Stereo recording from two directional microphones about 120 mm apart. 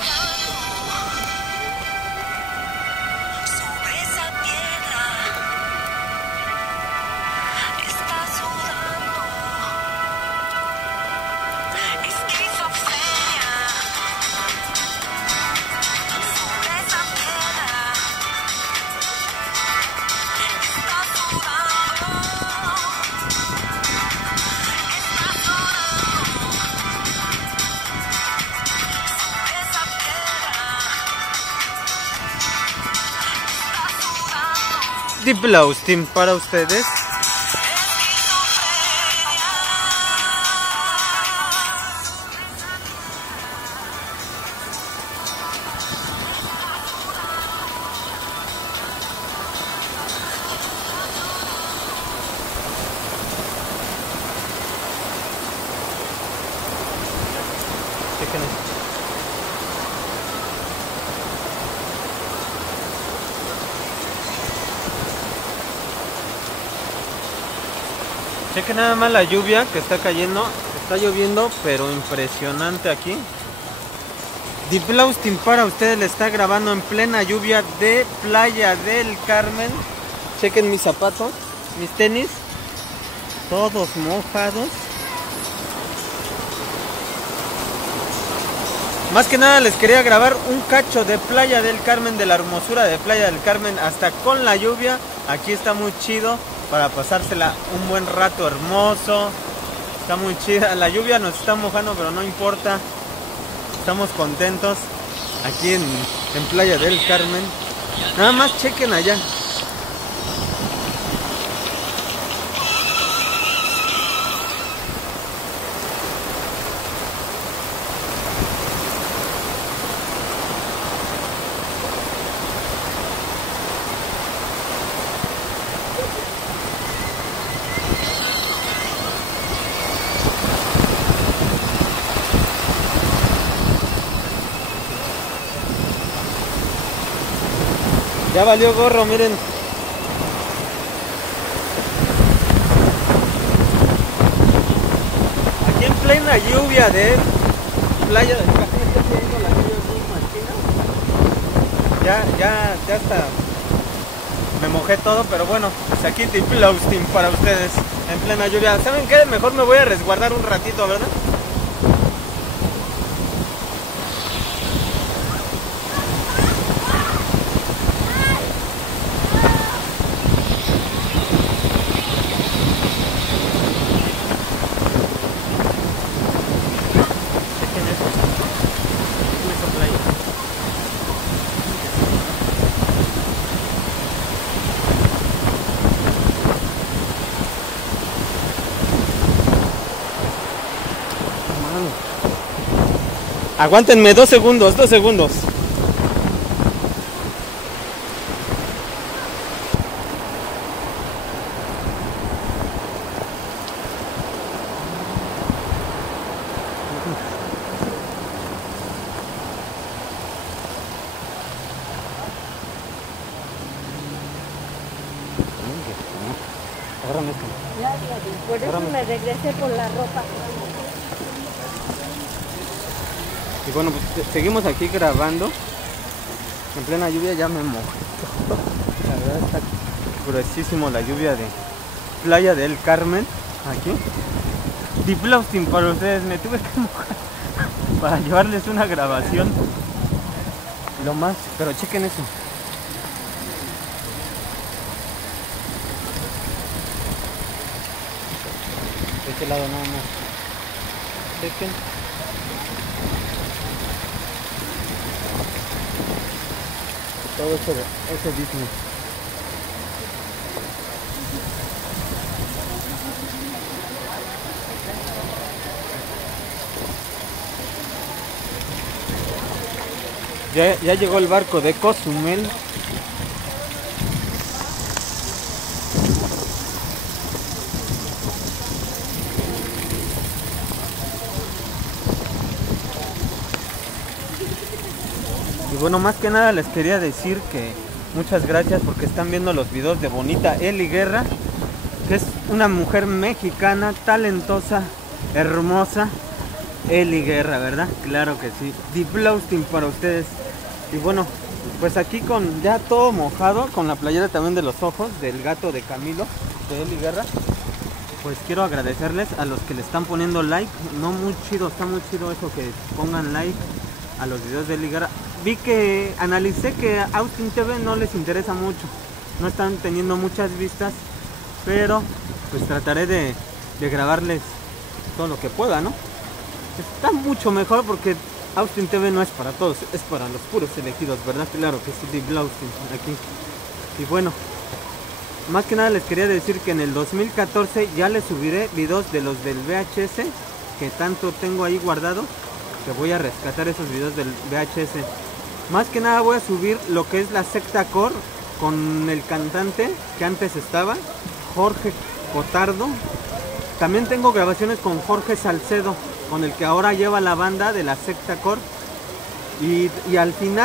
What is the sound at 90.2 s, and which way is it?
Speech, 15° left (ahead or behind).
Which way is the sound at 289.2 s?
5° right (ahead or behind).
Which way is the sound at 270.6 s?
20° right (ahead or behind).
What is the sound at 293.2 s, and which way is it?
Speech, 10° right (ahead or behind).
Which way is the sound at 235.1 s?
10° right (ahead or behind).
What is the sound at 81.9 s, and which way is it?
Speech, centre (ahead or behind).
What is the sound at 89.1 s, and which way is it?
Speech, centre (ahead or behind).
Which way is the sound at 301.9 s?
10° right (ahead or behind).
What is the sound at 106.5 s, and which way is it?
Speech, 15° left (ahead or behind).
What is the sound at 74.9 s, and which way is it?
Speech, 15° left (ahead or behind).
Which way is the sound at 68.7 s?
5° left (ahead or behind).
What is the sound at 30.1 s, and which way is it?
Music, 5° left (ahead or behind).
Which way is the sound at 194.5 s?
20° left (ahead or behind).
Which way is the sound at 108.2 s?
10° left (ahead or behind).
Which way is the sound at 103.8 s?
20° left (ahead or behind).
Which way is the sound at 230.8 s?
10° right (ahead or behind).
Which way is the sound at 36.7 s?
25° left (ahead or behind).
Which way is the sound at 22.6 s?
Centre (ahead or behind).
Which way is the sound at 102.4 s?
Centre (ahead or behind).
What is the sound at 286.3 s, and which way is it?
Speech, centre (ahead or behind).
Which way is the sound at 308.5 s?
Centre (ahead or behind).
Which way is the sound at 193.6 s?
5° left (ahead or behind).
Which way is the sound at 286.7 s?
20° right (ahead or behind).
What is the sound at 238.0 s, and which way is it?
Speech, 10° right (ahead or behind).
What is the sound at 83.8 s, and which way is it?
Speech, 5° right (ahead or behind).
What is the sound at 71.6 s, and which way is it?
Speech, 5° left (ahead or behind).